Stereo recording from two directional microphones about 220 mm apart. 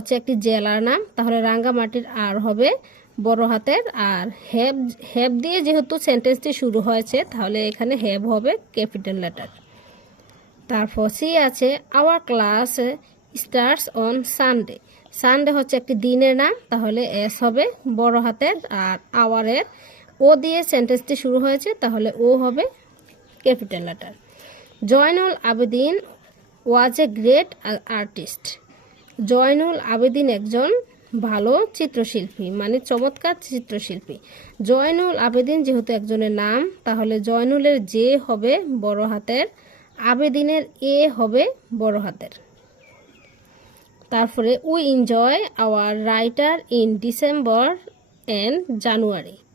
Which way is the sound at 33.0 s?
40° right (ahead or behind).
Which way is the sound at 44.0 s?
35° right (ahead or behind).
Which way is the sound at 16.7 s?
40° right (ahead or behind).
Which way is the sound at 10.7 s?
35° right (ahead or behind).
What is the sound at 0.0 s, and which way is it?
A woman's voice, 40° right (ahead or behind).